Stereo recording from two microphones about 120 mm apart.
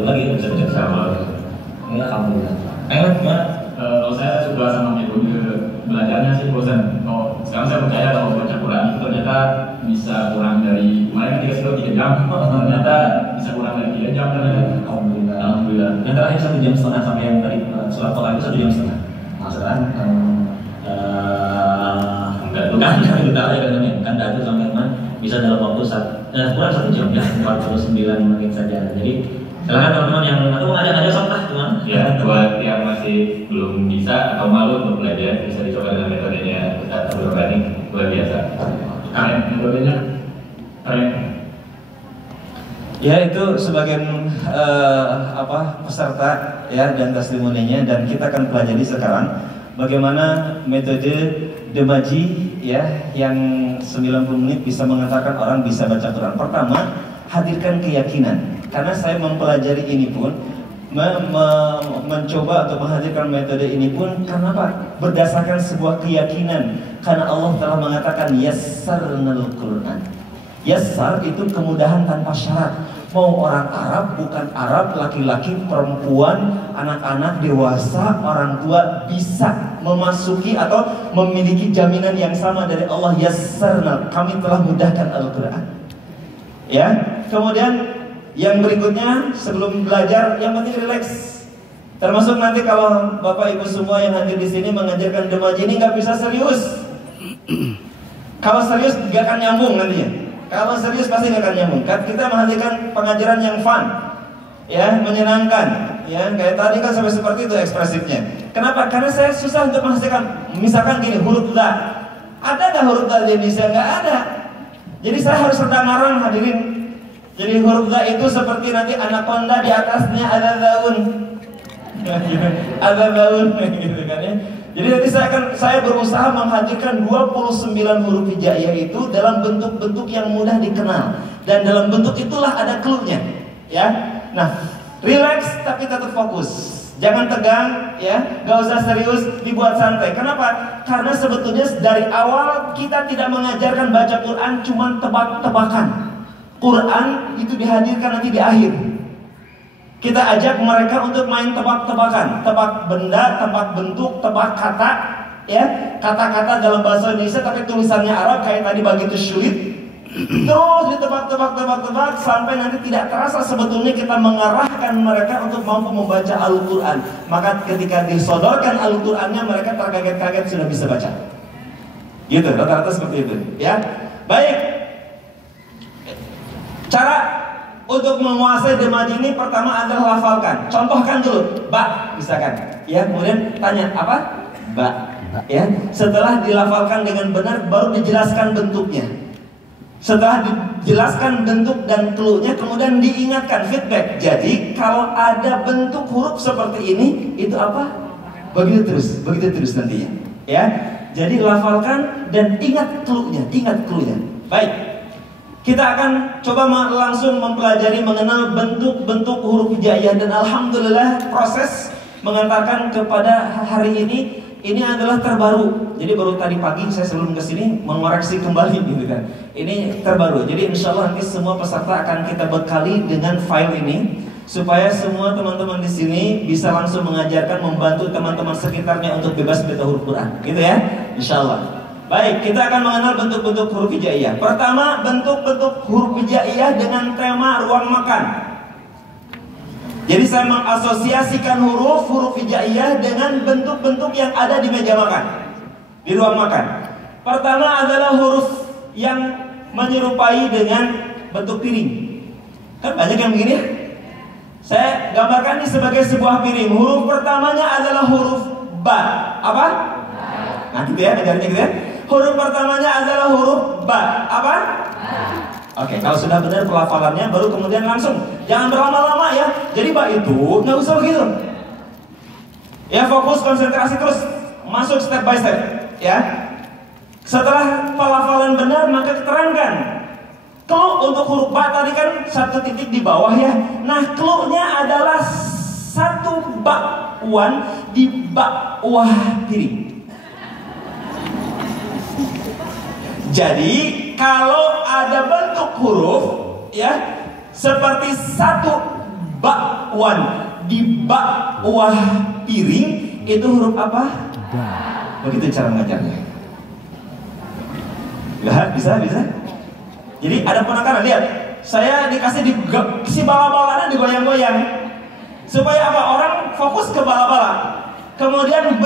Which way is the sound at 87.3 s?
40° right (ahead or behind).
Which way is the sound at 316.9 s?
50° right (ahead or behind).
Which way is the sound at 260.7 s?
45° right (ahead or behind).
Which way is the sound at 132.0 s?
50° right (ahead or behind).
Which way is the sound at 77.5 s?
10° right (ahead or behind).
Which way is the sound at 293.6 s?
50° right (ahead or behind).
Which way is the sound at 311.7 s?
50° right (ahead or behind).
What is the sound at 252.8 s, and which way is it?
Speech, 50° right (ahead or behind).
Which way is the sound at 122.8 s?
45° right (ahead or behind).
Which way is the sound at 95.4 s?
40° right (ahead or behind).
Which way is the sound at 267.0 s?
50° right (ahead or behind).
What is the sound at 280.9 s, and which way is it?
A man's voice, 45° right (ahead or behind).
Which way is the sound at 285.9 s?
50° right (ahead or behind).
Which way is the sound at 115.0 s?
45° right (ahead or behind).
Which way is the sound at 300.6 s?
50° right (ahead or behind).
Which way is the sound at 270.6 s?
50° right (ahead or behind).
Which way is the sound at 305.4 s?
50° right (ahead or behind).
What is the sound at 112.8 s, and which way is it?
A man's voice, 45° right (ahead or behind).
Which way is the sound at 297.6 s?
50° right (ahead or behind).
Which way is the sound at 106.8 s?
45° right (ahead or behind).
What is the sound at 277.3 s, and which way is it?
A man's voice, 45° right (ahead or behind).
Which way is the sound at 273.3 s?
50° right (ahead or behind).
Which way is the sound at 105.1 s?
45° right (ahead or behind).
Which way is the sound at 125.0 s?
40° right (ahead or behind).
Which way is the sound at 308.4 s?
50° right (ahead or behind).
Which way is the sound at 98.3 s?
45° right (ahead or behind).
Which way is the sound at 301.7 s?
50° right (ahead or behind).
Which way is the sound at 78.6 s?
40° right (ahead or behind).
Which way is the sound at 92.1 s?
40° right (ahead or behind).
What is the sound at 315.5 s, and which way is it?
Speech, 50° right (ahead or behind).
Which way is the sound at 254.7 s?
50° right (ahead or behind).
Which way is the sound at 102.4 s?
45° right (ahead or behind).